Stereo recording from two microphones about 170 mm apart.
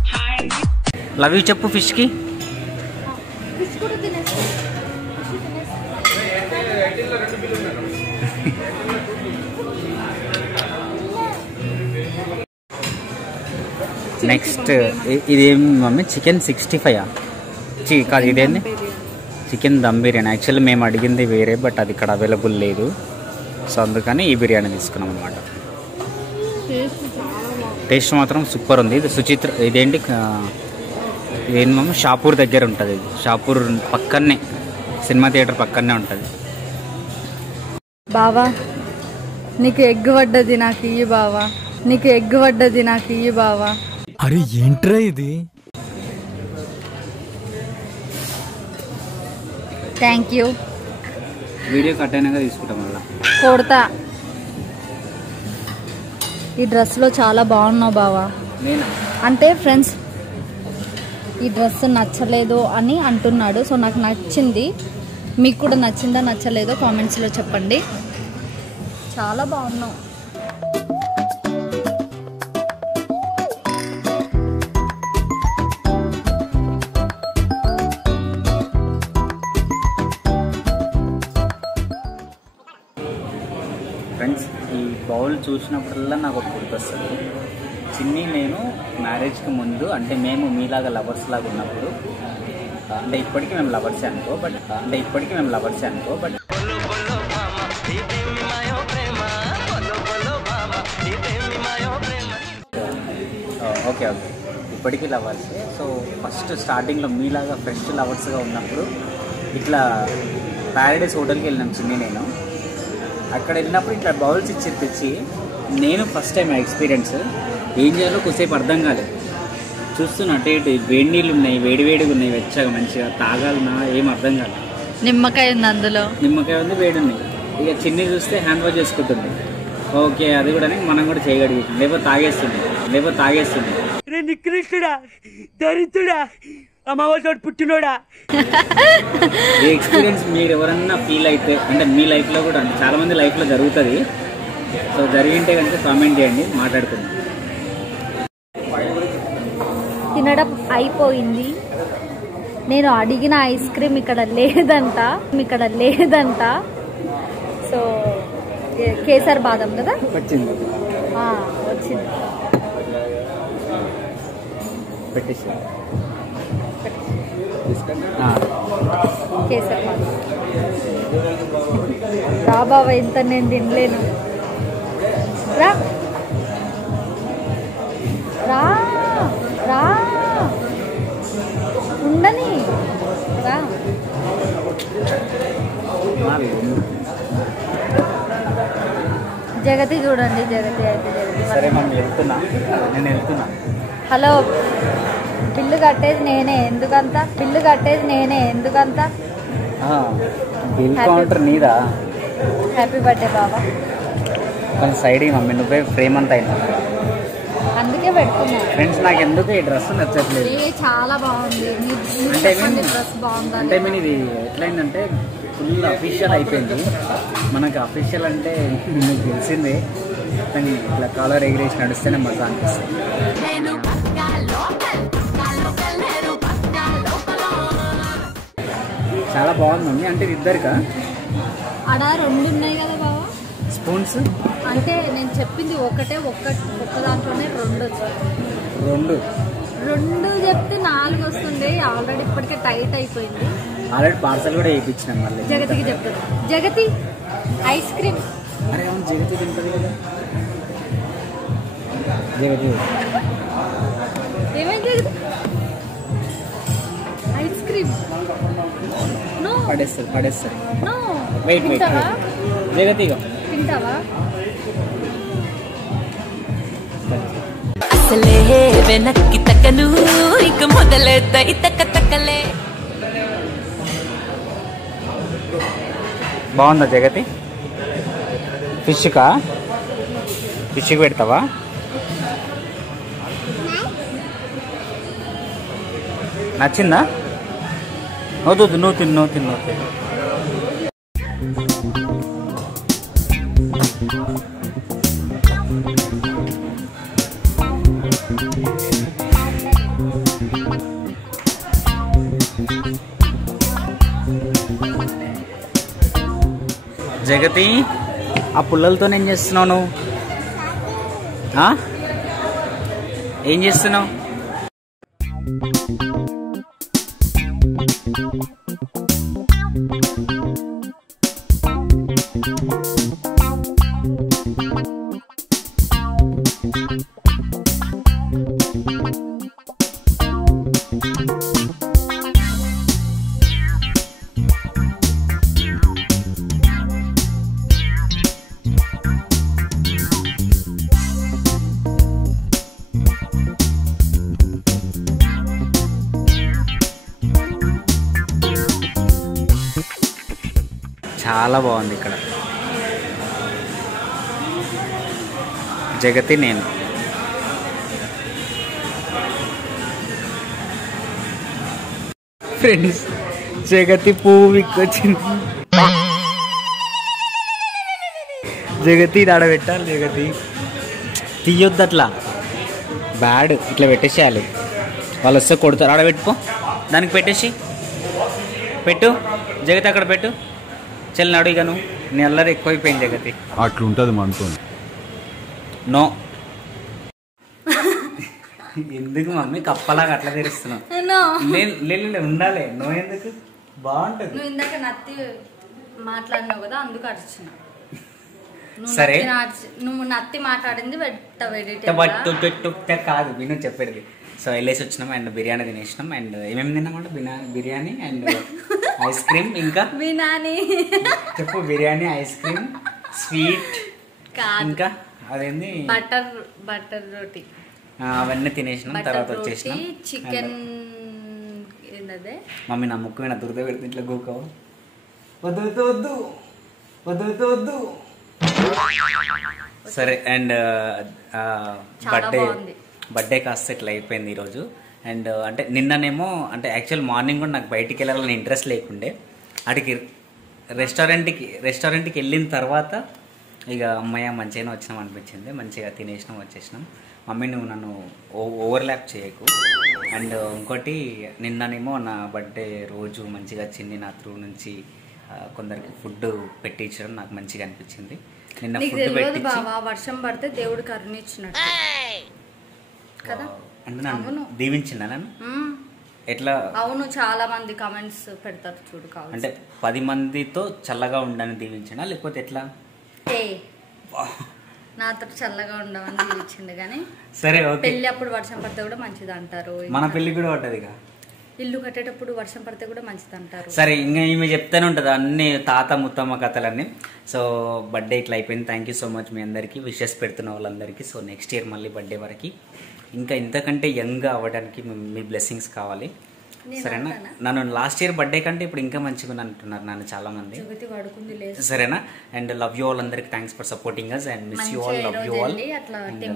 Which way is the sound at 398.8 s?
10° right (ahead or behind).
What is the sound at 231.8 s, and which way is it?
A woman's voice, 30° left (ahead or behind).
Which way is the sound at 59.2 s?
25° right (ahead or behind).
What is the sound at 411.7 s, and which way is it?
Speech, 5° right (ahead or behind).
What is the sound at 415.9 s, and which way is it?
A woman's voice, 15° left (ahead or behind).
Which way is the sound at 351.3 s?
5° left (ahead or behind).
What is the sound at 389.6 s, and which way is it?
A man's voice, 15° right (ahead or behind).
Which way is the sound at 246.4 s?
5° left (ahead or behind).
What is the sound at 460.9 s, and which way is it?
A woman's voice, 15° left (ahead or behind).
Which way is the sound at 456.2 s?
5° right (ahead or behind).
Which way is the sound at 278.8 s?
20° left (ahead or behind).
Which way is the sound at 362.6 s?
10° right (ahead or behind).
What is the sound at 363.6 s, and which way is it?
Speech, 5° left (ahead or behind).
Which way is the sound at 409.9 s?
15° left (ahead or behind).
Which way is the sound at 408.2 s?
10° left (ahead or behind).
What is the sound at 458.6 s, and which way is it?
Speech, 10° right (ahead or behind).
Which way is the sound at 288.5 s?
10° left (ahead or behind).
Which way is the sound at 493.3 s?
5° right (ahead or behind).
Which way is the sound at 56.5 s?
20° right (ahead or behind).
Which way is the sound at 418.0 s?
10° right (ahead or behind).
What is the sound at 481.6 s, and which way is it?
A woman's voice, 10° left (ahead or behind).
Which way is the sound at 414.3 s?
30° left (ahead or behind).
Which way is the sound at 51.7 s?
Centre (ahead or behind).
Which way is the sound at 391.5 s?
10° right (ahead or behind).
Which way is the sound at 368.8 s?
Centre (ahead or behind).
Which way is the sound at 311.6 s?
10° left (ahead or behind).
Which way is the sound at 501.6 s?
10° right (ahead or behind).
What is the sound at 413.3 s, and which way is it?
Speech, 5° right (ahead or behind).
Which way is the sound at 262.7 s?
30° right (ahead or behind).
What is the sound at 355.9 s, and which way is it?
Speech, 5° left (ahead or behind).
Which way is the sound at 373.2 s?
35° left (ahead or behind).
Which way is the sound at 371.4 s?
40° left (ahead or behind).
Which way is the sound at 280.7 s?
10° left (ahead or behind).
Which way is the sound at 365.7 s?
Centre (ahead or behind).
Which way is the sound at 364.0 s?
25° left (ahead or behind).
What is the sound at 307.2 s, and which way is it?
Speech, 20° left (ahead or behind).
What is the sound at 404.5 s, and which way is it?
Speech, 10° right (ahead or behind).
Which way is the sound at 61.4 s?
30° right (ahead or behind).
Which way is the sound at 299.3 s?
Centre (ahead or behind).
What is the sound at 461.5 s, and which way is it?
Speech, centre (ahead or behind).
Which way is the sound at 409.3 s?
10° right (ahead or behind).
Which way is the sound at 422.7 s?
5° right (ahead or behind).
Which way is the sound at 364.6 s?
10° left (ahead or behind).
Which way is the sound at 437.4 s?
5° right (ahead or behind).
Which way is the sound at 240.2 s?
15° left (ahead or behind).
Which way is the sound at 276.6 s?
5° left (ahead or behind).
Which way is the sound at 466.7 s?
15° left (ahead or behind).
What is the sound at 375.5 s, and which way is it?
Speech, 45° left (ahead or behind).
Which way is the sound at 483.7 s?
5° right (ahead or behind).